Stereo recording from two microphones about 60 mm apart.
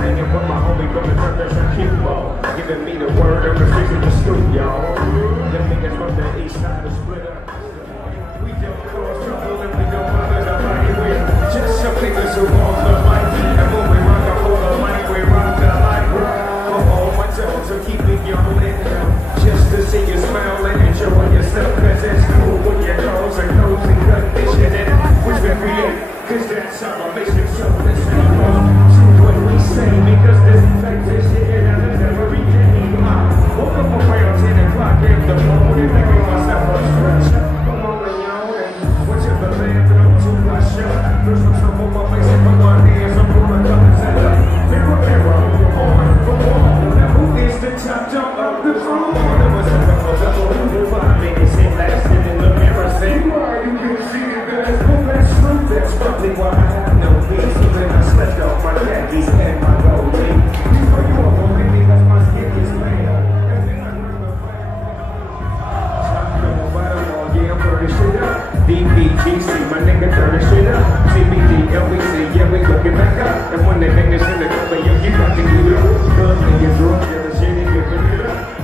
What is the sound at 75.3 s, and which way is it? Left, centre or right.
Music, right.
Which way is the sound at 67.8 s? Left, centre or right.
Right.